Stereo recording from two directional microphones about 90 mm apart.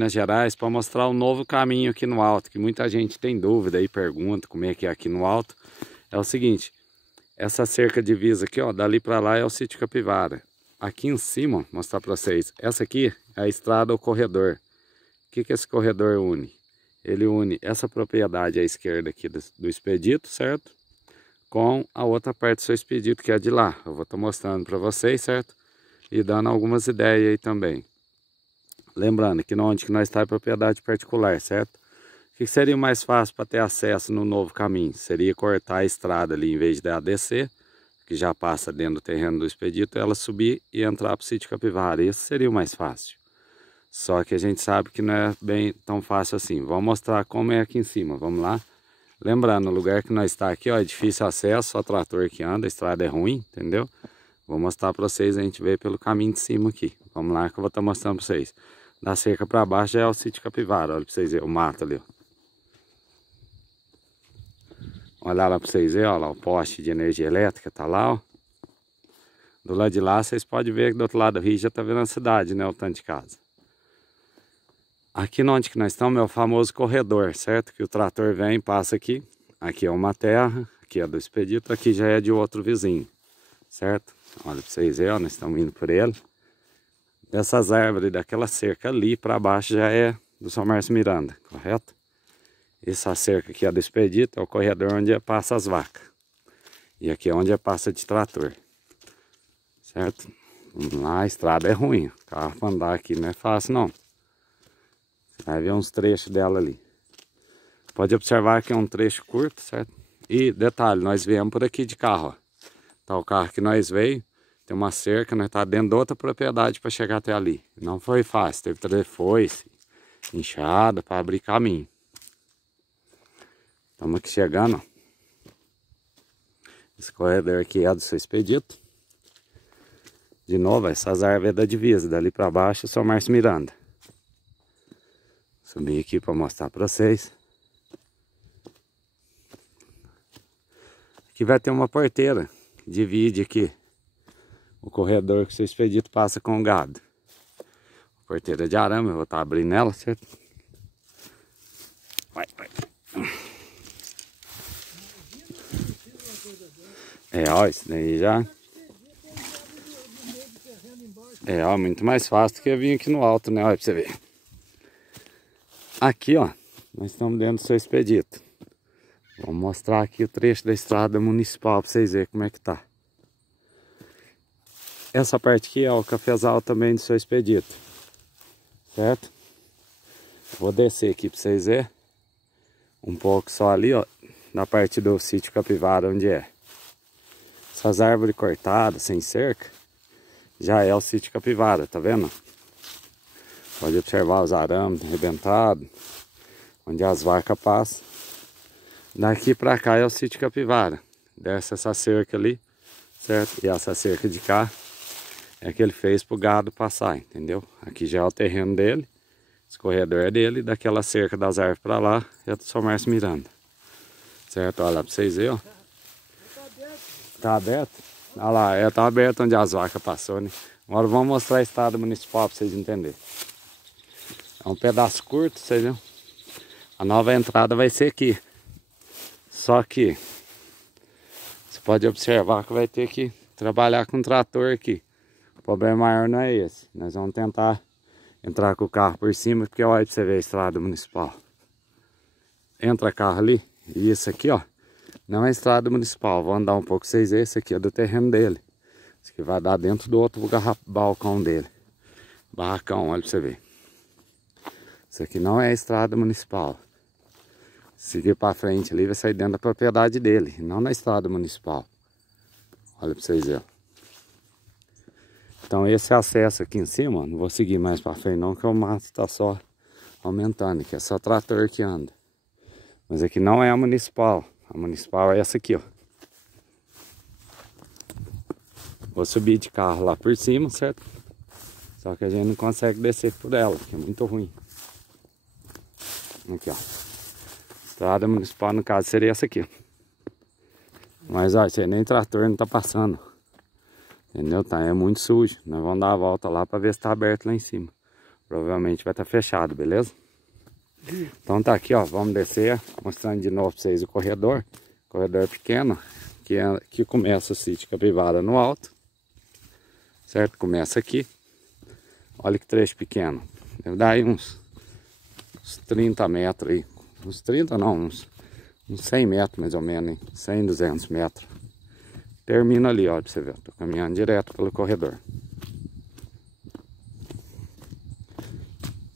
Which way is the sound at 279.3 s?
90° right.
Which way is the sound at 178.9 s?
60° left (ahead or behind).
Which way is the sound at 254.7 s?
50° left (ahead or behind).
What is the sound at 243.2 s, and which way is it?
Speech, 45° left (ahead or behind).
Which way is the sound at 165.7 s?
5° left (ahead or behind).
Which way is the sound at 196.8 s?
30° left (ahead or behind).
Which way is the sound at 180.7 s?
75° left (ahead or behind).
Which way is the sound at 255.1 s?
30° left (ahead or behind).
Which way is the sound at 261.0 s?
65° left (ahead or behind).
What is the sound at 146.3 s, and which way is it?
Speech, 25° left (ahead or behind).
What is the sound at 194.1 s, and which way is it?
Speech, 50° left (ahead or behind).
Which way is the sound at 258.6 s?
40° left (ahead or behind).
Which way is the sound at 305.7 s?
20° left (ahead or behind).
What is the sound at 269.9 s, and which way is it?
Speech, 50° left (ahead or behind).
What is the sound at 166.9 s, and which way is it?
Speech, 65° left (ahead or behind).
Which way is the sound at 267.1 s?
90° left.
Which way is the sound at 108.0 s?
15° left (ahead or behind).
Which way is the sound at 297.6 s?
20° left (ahead or behind).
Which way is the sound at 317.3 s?
55° left (ahead or behind).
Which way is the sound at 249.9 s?
70° left (ahead or behind).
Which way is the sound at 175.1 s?
35° left (ahead or behind).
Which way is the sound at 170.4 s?
5° left (ahead or behind).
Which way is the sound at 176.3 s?
35° left (ahead or behind).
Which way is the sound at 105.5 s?
40° left (ahead or behind).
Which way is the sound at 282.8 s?
90° right.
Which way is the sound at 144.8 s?
75° left (ahead or behind).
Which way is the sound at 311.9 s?
30° left (ahead or behind).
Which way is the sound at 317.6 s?
35° left (ahead or behind).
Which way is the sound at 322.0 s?
25° left (ahead or behind).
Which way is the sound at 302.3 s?
20° left (ahead or behind).